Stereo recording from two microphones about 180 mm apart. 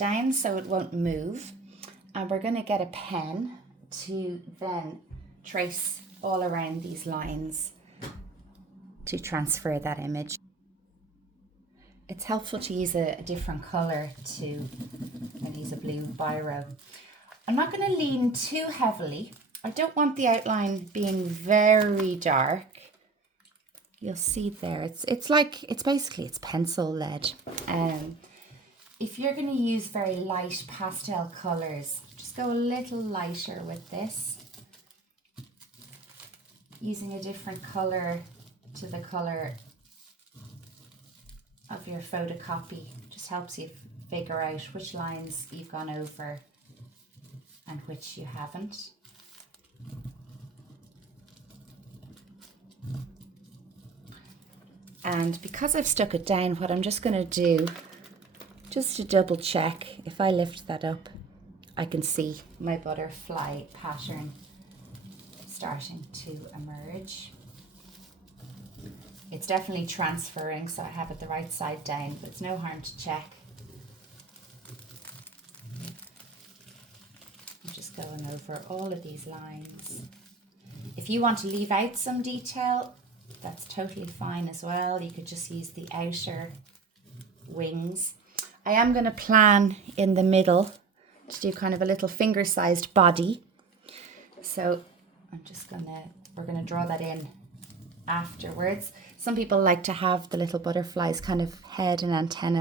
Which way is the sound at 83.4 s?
40° right (ahead or behind).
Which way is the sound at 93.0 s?
30° right (ahead or behind).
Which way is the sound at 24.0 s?
40° right (ahead or behind).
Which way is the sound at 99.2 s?
50° right (ahead or behind).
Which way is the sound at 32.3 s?
50° right (ahead or behind).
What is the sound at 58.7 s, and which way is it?
A woman's voice, 35° right (ahead or behind).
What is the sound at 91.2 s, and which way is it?
Speech, 50° right (ahead or behind).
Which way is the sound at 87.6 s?
45° right (ahead or behind).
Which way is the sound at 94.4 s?
50° right (ahead or behind).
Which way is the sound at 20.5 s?
45° right (ahead or behind).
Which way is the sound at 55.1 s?
45° right (ahead or behind).